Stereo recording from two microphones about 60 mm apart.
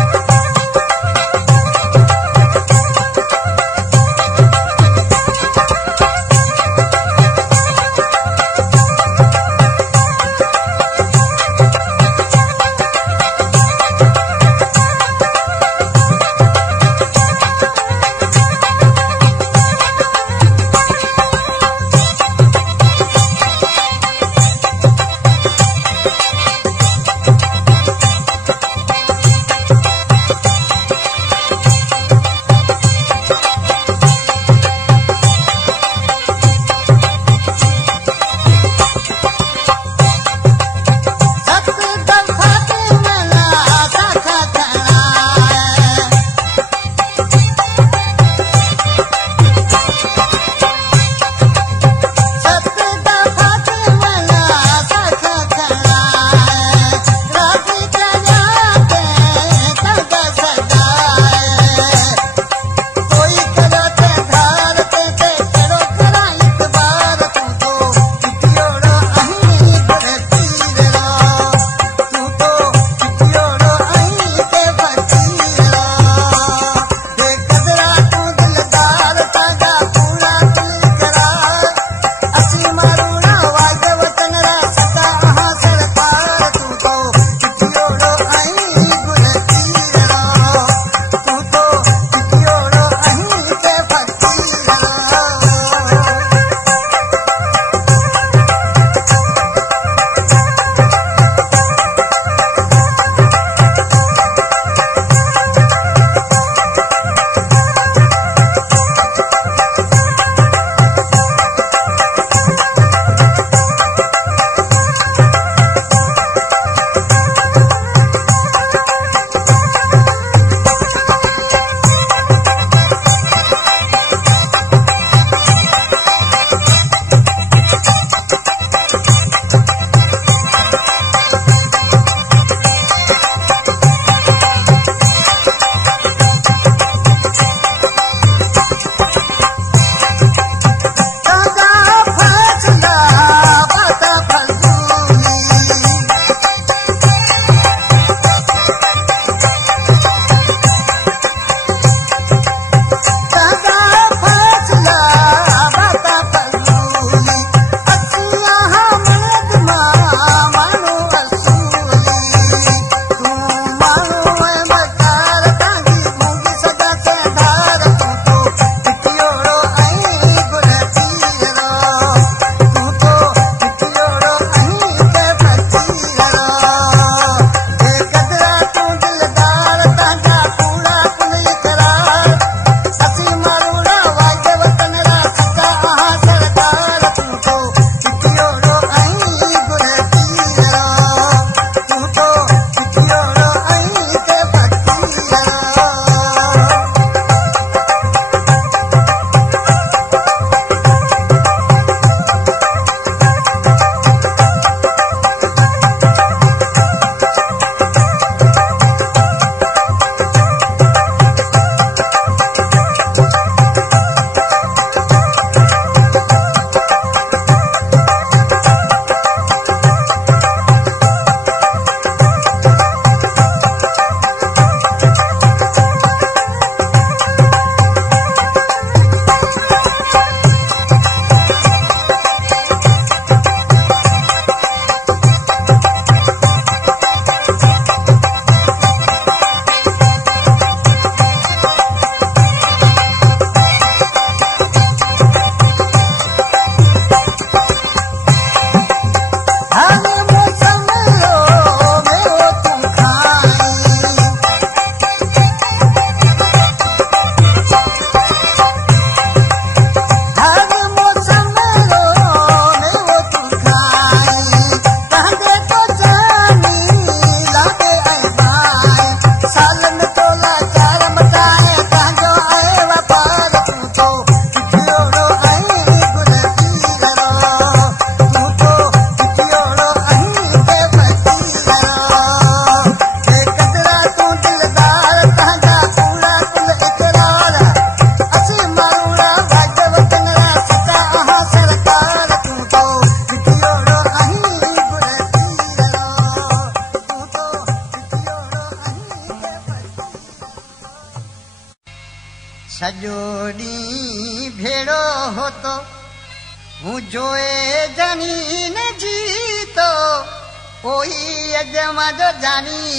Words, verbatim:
सजोड़ी भेड़ो हो तो हूँ जोए जानी न जीतो ओही अजमा जो जानी।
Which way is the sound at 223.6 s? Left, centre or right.
Right.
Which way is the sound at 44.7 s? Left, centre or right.
Right.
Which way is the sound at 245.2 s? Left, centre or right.
Right.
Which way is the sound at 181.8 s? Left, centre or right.
Right.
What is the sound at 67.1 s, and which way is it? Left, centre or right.
Music, right.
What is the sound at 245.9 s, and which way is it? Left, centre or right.
Music, right.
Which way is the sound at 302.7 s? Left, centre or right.
Centre.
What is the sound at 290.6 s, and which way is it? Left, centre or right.
Music, right.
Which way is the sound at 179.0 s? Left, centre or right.
Right.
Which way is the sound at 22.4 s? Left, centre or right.
Right.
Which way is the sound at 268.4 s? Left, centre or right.
Right.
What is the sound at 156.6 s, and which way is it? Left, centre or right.
Music, right.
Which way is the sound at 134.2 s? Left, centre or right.
Right.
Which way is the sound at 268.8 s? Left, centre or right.
Right.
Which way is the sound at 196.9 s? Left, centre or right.
Right.